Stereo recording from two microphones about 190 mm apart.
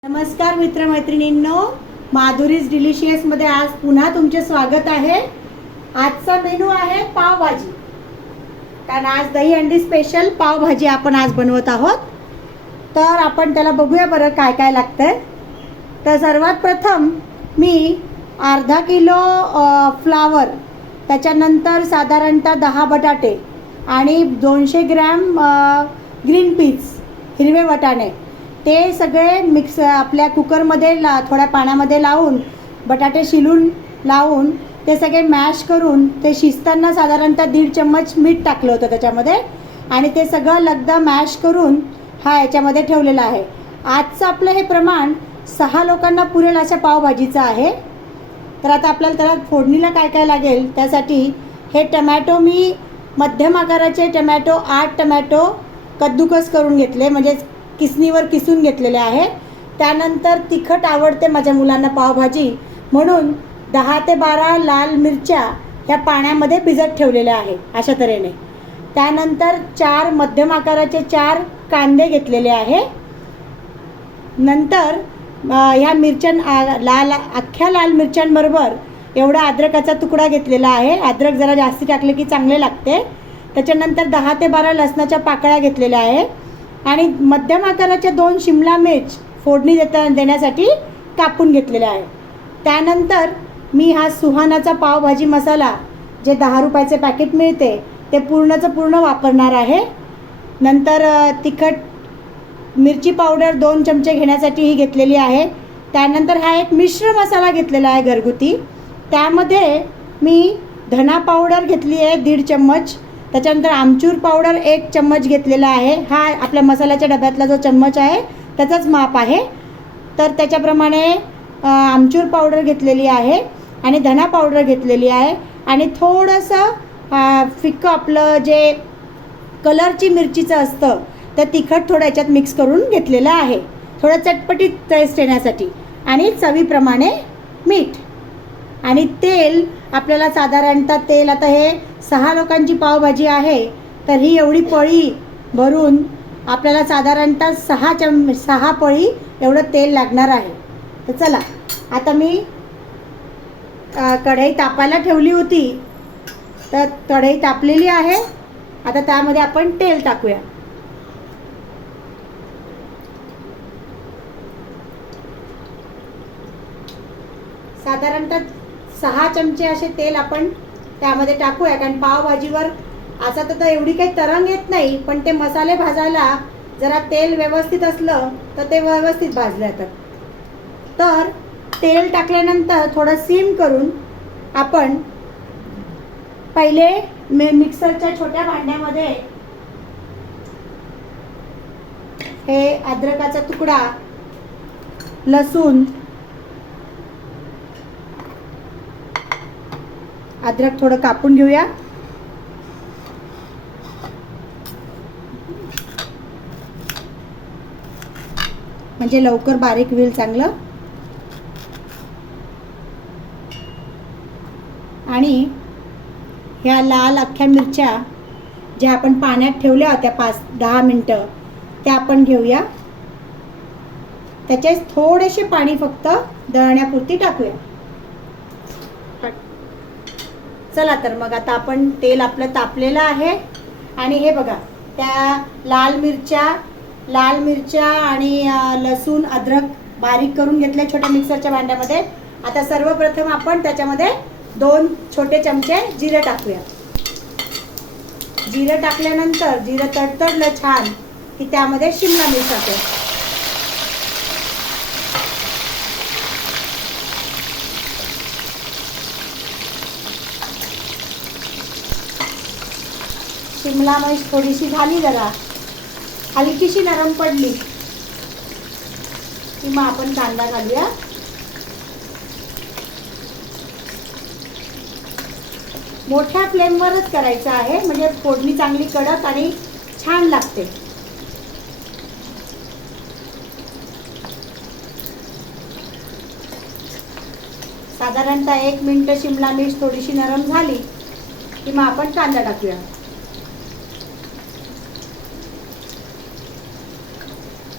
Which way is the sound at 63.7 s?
15° left (ahead or behind).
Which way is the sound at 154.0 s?
10° left (ahead or behind).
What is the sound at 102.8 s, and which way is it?
A woman's voice, centre (ahead or behind).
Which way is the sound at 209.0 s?
25° right (ahead or behind).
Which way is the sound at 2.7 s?
30° left (ahead or behind).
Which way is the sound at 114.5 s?
Centre (ahead or behind).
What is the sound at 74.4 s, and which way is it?
A woman's voice, 5° left (ahead or behind).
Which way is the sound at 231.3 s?
Centre (ahead or behind).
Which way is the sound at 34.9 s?
20° left (ahead or behind).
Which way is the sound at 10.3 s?
Centre (ahead or behind).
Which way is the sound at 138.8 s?
5° left (ahead or behind).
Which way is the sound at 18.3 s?
20° left (ahead or behind).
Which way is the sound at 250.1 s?
15° right (ahead or behind).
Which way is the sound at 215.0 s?
40° right (ahead or behind).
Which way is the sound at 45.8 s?
20° left (ahead or behind).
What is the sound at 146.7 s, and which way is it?
A woman's voice, 5° left (ahead or behind).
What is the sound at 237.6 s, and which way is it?
Speech, 25° right (ahead or behind).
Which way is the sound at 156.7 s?
10° left (ahead or behind).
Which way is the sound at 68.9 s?
15° left (ahead or behind).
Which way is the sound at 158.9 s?
15° right (ahead or behind).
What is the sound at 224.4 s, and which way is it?
A woman's voice, 30° right (ahead or behind).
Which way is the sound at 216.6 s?
35° right (ahead or behind).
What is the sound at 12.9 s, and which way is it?
A woman's voice, 20° left (ahead or behind).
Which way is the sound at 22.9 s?
20° left (ahead or behind).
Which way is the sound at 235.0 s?
10° right (ahead or behind).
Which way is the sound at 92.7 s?
5° left (ahead or behind).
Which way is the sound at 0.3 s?
30° left (ahead or behind).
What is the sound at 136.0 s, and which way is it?
A woman's voice, 5° left (ahead or behind).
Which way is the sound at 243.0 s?
10° right (ahead or behind).